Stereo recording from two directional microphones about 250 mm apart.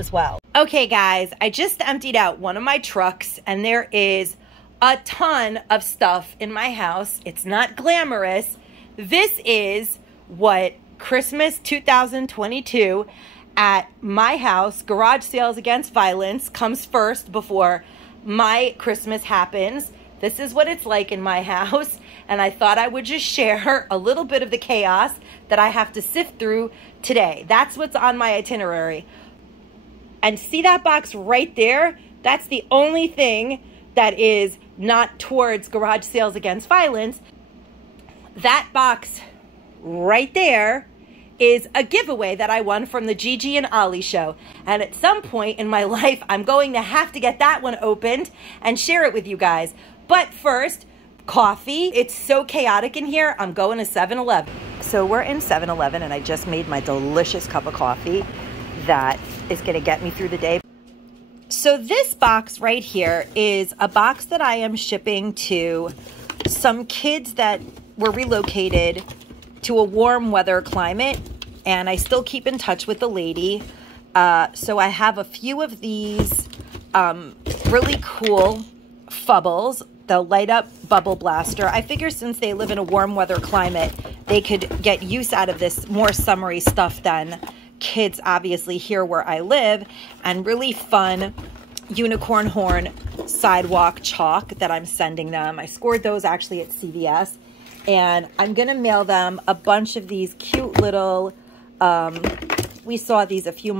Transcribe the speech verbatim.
as well. Okay guys, I just emptied out one of my trucks and there is a ton of stuff in my house. It's not glamorous. This is what Christmas two thousand twenty-two at my house, Garage Sales Against Violence, comes first before my Christmas happens. This is what it's like in my house, and I thought I would just share a little bit of the chaos that I have to sift through today. That's what's on my itinerary. And see that box right there? That's the only thing that is not towards Garage Sales Against Violence. That box right there is a giveaway that I won from the Gigi and Ollie show. And at some point in my life, I'm going to have to get that one opened and share it with you guys. But first, coffee. It's so chaotic in here. I'm going to seven eleven. So we're in seven eleven and I just made my delicious cup of coffee that is going to get me through the day. So this box right here is a box that I am shipping to some kids that were relocated to a warm weather climate, and I still keep in touch with the lady. Uh, so I have a few of these um, really cool Fubbles, the light up bubble blaster. I figure since they live in a warm weather climate, they could get use out of this more summery stuff than kids obviously here where I live. And really fun unicorn horn sidewalk chalk that I'm sending them. I scored those actually at C V S. And I'm going to mail them a bunch of these cute little, um, we saw these a few months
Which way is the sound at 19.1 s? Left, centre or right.
Right.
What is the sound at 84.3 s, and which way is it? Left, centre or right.
Speech, centre.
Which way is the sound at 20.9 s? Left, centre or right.
Centre.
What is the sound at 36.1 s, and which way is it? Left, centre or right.
A woman's voice, centre.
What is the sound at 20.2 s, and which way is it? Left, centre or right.
A woman's voice, centre.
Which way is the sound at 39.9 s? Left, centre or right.
Right.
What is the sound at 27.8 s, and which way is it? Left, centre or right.
A woman's voice, centre.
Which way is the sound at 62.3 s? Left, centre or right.
Centre.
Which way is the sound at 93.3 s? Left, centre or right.
Centre.